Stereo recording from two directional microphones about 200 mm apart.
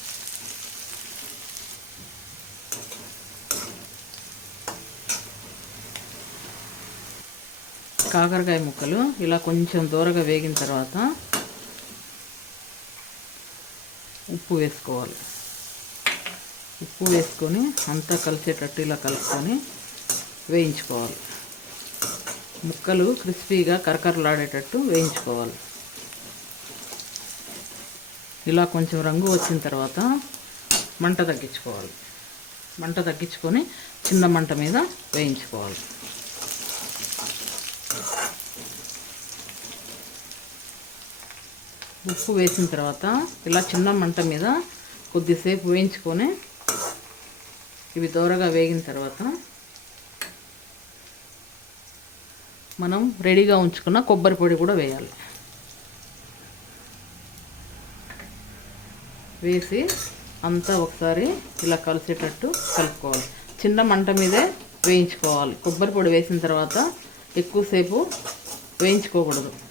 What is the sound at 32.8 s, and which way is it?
Speech, 55° left (ahead or behind).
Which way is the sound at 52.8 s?
55° left (ahead or behind).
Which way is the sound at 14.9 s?
50° left (ahead or behind).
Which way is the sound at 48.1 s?
50° left (ahead or behind).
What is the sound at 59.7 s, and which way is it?
Speech, 50° left (ahead or behind).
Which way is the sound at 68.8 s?
45° left (ahead or behind).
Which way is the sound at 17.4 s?
45° left (ahead or behind).